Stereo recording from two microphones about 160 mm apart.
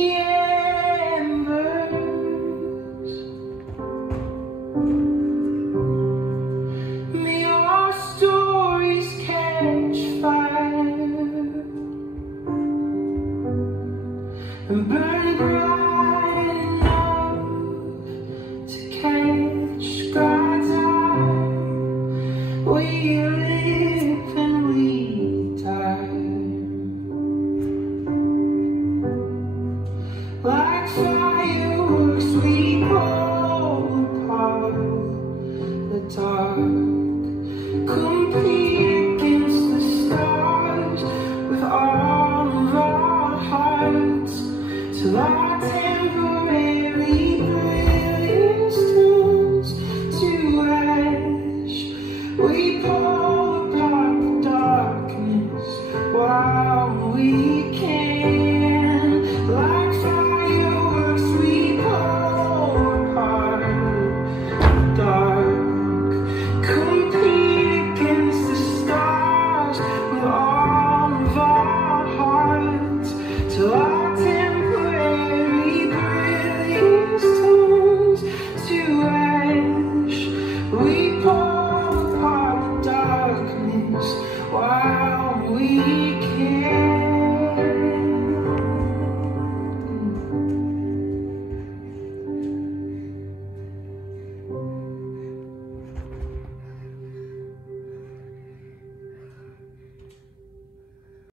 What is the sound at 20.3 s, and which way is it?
Music, 10° right (ahead or behind).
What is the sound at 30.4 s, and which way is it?
Music, 20° right (ahead or behind).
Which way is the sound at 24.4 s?
20° right (ahead or behind).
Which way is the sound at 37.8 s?
15° right (ahead or behind).